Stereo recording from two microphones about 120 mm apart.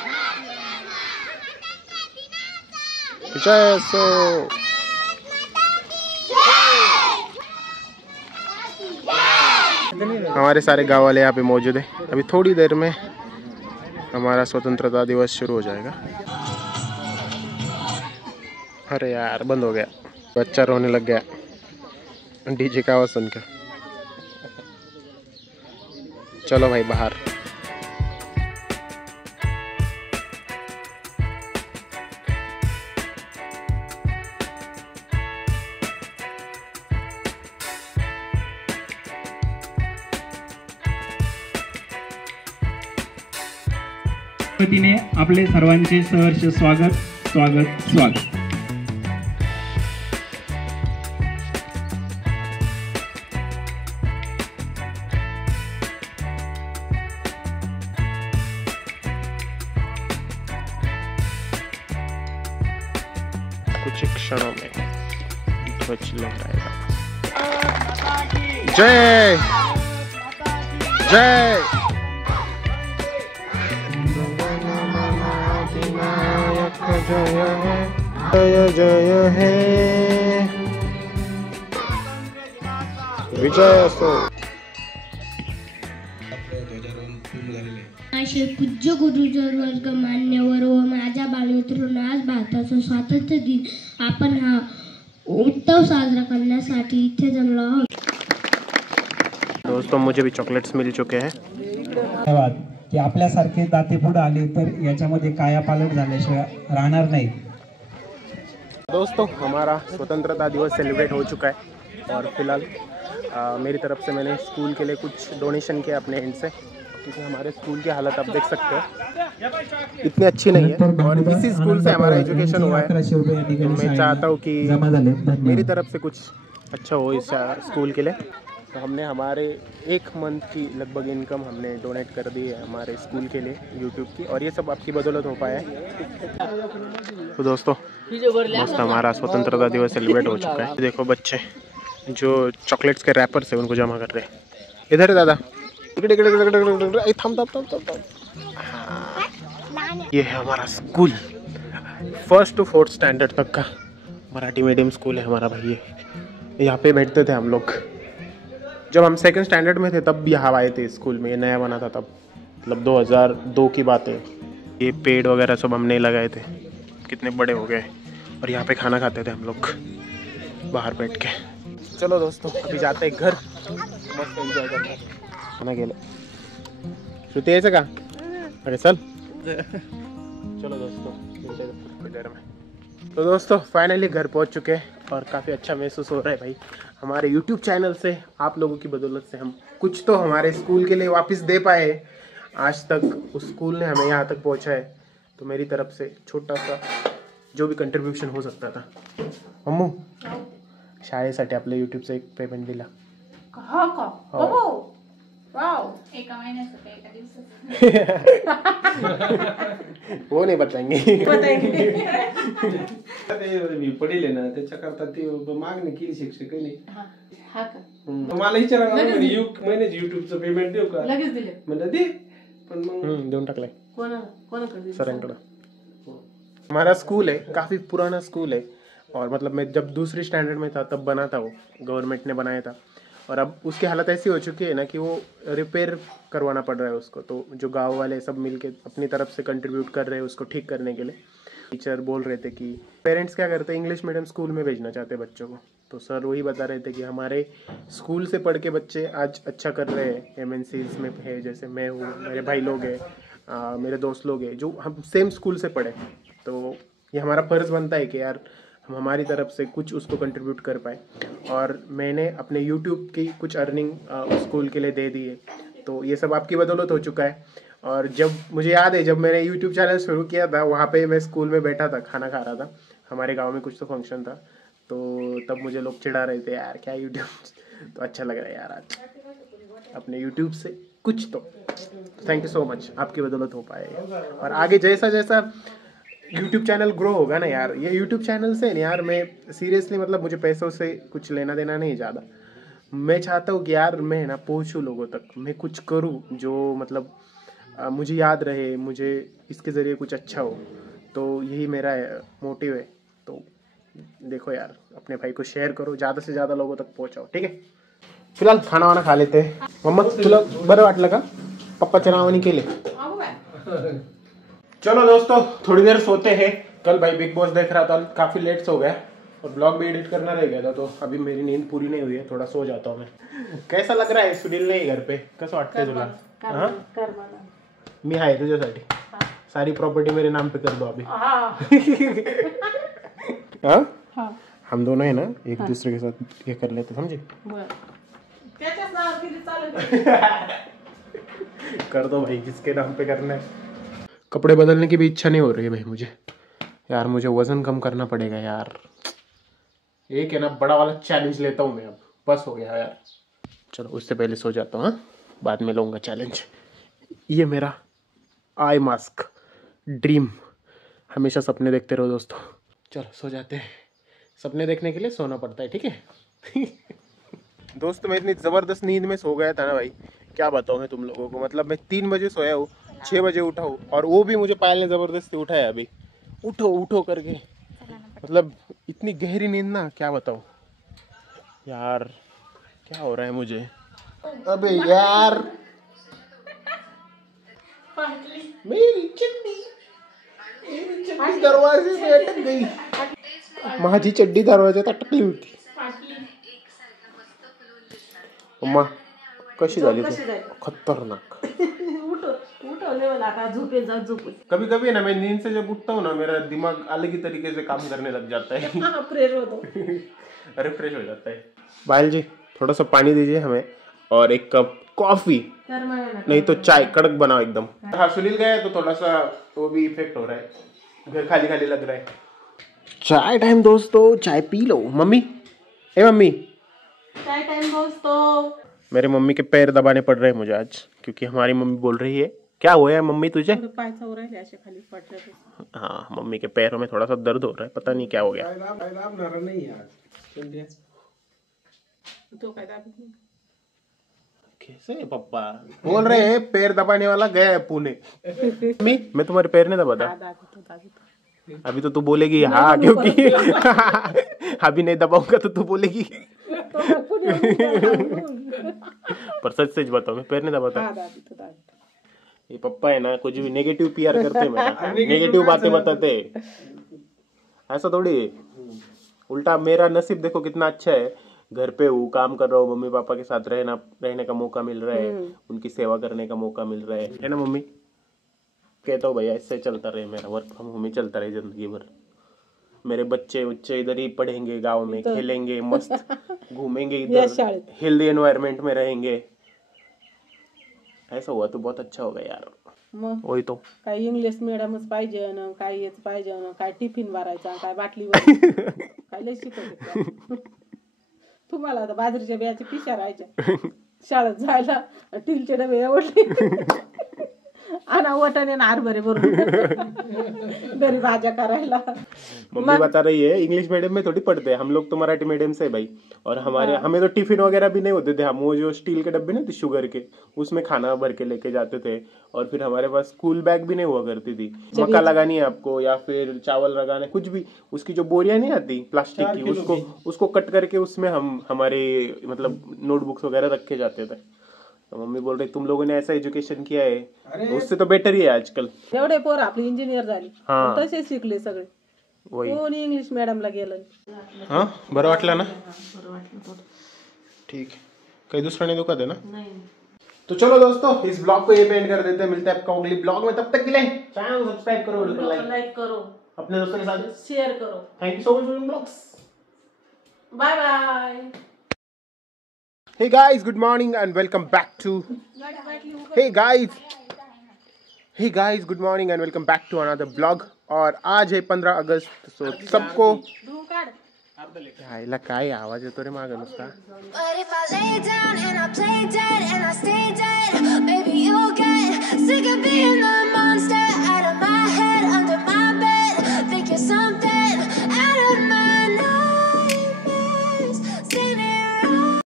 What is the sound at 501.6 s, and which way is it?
Speech, 40° right (ahead or behind).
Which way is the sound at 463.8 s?
30° right (ahead or behind).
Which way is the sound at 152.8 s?
45° right (ahead or behind).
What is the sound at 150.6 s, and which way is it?
A man's voice, 15° right (ahead or behind).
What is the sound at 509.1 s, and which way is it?
Speech, 15° right (ahead or behind).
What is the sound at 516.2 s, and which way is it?
Speech, 50° right (ahead or behind).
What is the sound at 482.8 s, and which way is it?
A man's voice, 25° right (ahead or behind).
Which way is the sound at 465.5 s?
35° right (ahead or behind).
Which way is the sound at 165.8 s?
5° right (ahead or behind).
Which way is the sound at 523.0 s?
25° right (ahead or behind).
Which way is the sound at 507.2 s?
40° right (ahead or behind).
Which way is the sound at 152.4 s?
25° right (ahead or behind).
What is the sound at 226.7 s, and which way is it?
Speech, 30° right (ahead or behind).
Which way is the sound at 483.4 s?
40° right (ahead or behind).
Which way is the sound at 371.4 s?
30° right (ahead or behind).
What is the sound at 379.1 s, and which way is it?
Speech, 45° right (ahead or behind).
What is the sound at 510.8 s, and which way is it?
Speech, 35° right (ahead or behind).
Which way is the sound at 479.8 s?
20° right (ahead or behind).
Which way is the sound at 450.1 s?
40° right (ahead or behind).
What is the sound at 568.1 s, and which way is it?
Speech, 25° right (ahead or behind).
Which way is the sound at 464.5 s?
10° right (ahead or behind).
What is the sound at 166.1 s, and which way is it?
Speech, 25° right (ahead or behind).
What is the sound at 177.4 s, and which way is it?
Speech, 55° right (ahead or behind).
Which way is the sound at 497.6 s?
40° right (ahead or behind).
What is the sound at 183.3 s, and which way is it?
Speech, 35° right (ahead or behind).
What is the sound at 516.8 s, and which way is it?
A man's voice, 25° right (ahead or behind).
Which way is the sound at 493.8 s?
35° right (ahead or behind).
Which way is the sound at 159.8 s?
35° right (ahead or behind).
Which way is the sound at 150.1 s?
5° right (ahead or behind).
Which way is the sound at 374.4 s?
55° right (ahead or behind).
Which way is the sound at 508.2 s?
35° right (ahead or behind).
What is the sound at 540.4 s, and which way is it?
Speech, 15° right (ahead or behind).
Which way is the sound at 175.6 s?
30° right (ahead or behind).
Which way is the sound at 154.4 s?
60° right (ahead or behind).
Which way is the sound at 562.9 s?
30° right (ahead or behind).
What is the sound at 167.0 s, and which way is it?
Speech, 5° right (ahead or behind).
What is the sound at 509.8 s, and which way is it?
Speech, 45° right (ahead or behind).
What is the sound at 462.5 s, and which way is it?
Speech, 50° right (ahead or behind).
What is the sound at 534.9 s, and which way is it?
Speech, 25° right (ahead or behind).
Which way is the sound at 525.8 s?
40° right (ahead or behind).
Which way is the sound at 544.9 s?
Centre (ahead or behind).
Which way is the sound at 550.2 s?
40° right (ahead or behind).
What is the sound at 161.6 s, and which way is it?
Speech, 20° right (ahead or behind).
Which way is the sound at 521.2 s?
20° right (ahead or behind).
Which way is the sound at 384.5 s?
30° right (ahead or behind).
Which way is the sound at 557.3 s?
45° right (ahead or behind).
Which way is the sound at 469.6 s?
25° right (ahead or behind).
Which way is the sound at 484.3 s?
25° right (ahead or behind).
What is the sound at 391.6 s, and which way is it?
A woman's voice, 20° right (ahead or behind).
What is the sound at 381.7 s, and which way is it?
A man's voice, 60° right (ahead or behind).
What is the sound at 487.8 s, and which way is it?
A man's voice, 15° right (ahead or behind).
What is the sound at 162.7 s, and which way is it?
A man's voice, 45° right (ahead or behind).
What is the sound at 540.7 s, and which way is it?
Speech, 40° right (ahead or behind).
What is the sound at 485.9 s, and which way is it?
Speech, 85° right.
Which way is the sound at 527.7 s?
20° right (ahead or behind).